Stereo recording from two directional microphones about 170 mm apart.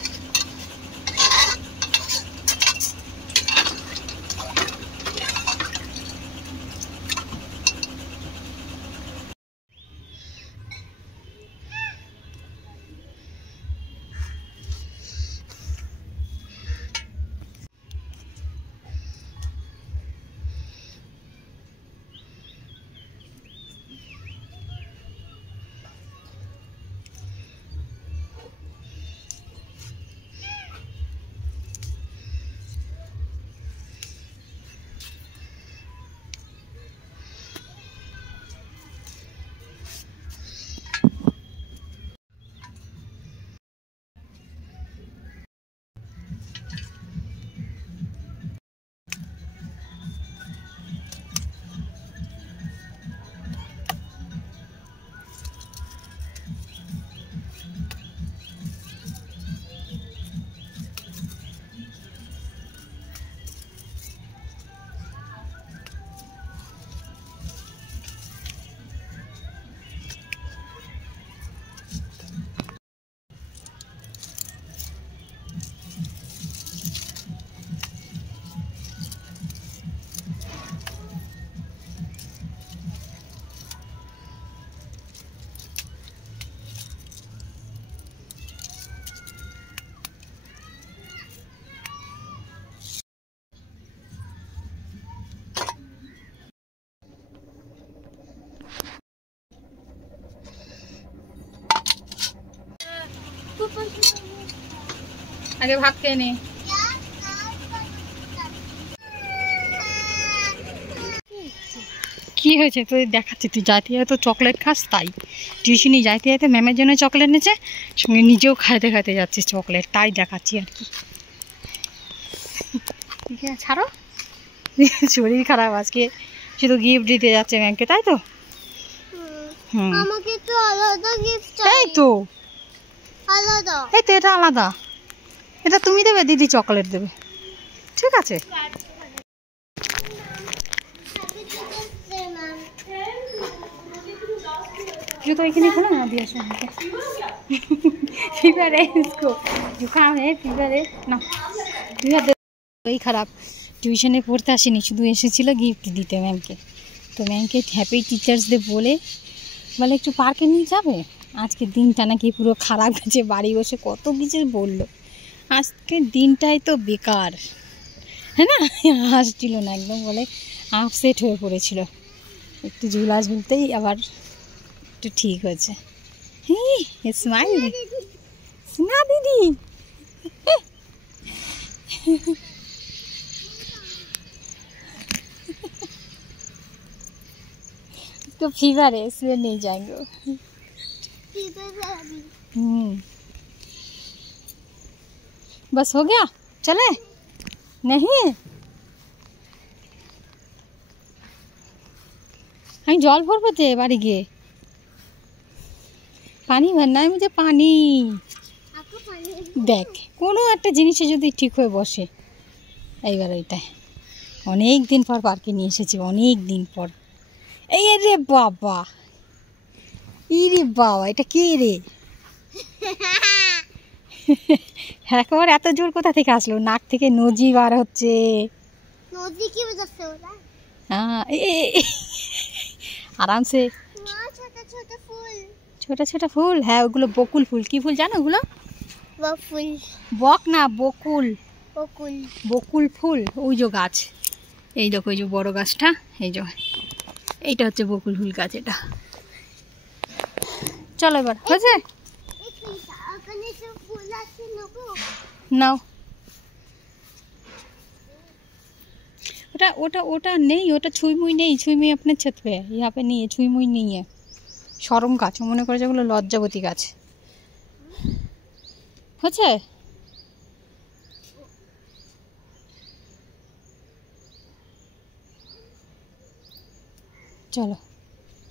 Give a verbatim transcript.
আগে ভাত খেয়ে নে। কি হয়েছে তুই দেখাচ্ছি, তুই যাইতে যাইতে চকলেট খাস তাই। টিউশনি যাইতে যাইতে ম্যামের জন্য চকলেট নিয়েছে, সঙ্গে নিজেও খাইতে খাইতে যাচ্ছিস চকলেট, তাই দেখাচ্ছি আর কি। ঠিক আছে ছাড়ো, শরীর খারাপ আজকে, শুধু গিফট দিতে যাচ্ছে ম্যামকে, তাই তো? হুম আমাকে তো আলাদা গিফট চাই। এই তো আলাদা, এই তো এটা আলাদা, এটা তুমি দেবে, দিদি চকলেট দেবে, ঠিক আছে? জুতো এখানে খোলা না দিয়ে আসো আমাকে। ফিভার है इसको, जुकाम है, ফিভার है না, ফিভার এই খারাপ। টিউশনে পড়তে আসেনি, শুধু এসেছিল গিফট দিতে ম্যামকে। তো ম্যামকে হ্যাপি টিচার্স ডে বলে বলে একটু পার্কে নিয়ে যাবে। আজকের দিনটা নাকি পুরো খারাপ গেছে, বাড়ি বসে কত কিছু বললো। আজকের দিনটাই তো বেকার, হ্যাঁ না? হাসছিল না একদম, বলে আপসেট হয়ে পড়েছিল। একটু ঝুলা ঝুলতেই আবার একটু ঠিক হয়েছে। হ্যাঁ স্মাইল না দিদি, तो फीवर है इसलिए नहीं जाएंगे। हम्म बस हो गया, चले? नहीं हम जल भरबो तो बाड़ी गए, पानी भरना है मुझे, पानी देख कोनो एक जिनिसे जो ठीक हो बसे। এইবার ওইটাই অনেক দিন পর পার্কে নিয়ে এসেছি, অনেক দিন পর। এই রে বাবা, ইরে বাবা, এটা কে রে? একবার এত জোর কোথা থেকে আসলো? নাক থেকে নজি বার হচ্ছে। নজি কি বলছে ওরা? হ্যাঁ आराम से। छोटा छोटा फूल, छोटा छोटा फूल है, ওগুলো বকুল ফুল। কি ফুল জানো ওগুলো? বকুল। বক না, বকুল। বকুল বকুল ফুল। ওই যে গাছ, এই দেখো এই যে বড় গাছটা, এই যে এইটা হচ্ছে বকুল ফুল গাছ। এটা চলো এবার হয়েছে, নাও। ওটা ওটা ওটা নেই, ওটা ছুঁইমুই নেই। ছুঁইমুই আপনার छत पे है, यहाँ पे नहीं है। छुईमुई नहीं है, শরম গাছ মনে করে, যেগুলো লজ্জাবতী গাছ। হচ্ছে চলো।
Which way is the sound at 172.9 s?
20° left (ahead or behind).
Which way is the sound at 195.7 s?
30° left (ahead or behind).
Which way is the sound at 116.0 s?
5° right (ahead or behind).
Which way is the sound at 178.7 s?
15° left (ahead or behind).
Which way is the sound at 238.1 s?
20° left (ahead or behind).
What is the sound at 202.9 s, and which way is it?
Speech, 30° left (ahead or behind).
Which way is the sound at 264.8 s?
25° left (ahead or behind).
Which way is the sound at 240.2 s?
5° left (ahead or behind).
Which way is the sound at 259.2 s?
35° left (ahead or behind).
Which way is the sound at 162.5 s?
40° left (ahead or behind).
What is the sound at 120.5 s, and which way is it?
Speech, 25° right (ahead or behind).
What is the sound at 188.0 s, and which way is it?
A woman's voice, 30° left (ahead or behind).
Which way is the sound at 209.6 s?
40° left (ahead or behind).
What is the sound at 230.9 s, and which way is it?
Speech, centre (ahead or behind).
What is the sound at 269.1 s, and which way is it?
Speech, 35° left (ahead or behind).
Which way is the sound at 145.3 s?
50° right (ahead or behind).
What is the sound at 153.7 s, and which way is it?
Speech, 35° left (ahead or behind).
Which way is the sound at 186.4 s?
80° left.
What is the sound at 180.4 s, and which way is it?
Dog, 20° left (ahead or behind).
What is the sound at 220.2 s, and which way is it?
Speech, 20° left (ahead or behind).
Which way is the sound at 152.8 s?
15° left (ahead or behind).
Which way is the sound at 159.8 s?
30° left (ahead or behind).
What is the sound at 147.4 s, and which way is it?
Speech, 45° right (ahead or behind).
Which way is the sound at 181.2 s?
25° left (ahead or behind).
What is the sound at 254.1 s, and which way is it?
A child's voice, 10° left (ahead or behind).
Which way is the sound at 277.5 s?
25° left (ahead or behind).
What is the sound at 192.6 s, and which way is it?
Speech, 35° left (ahead or behind).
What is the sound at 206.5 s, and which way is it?
Speech, 40° left (ahead or behind).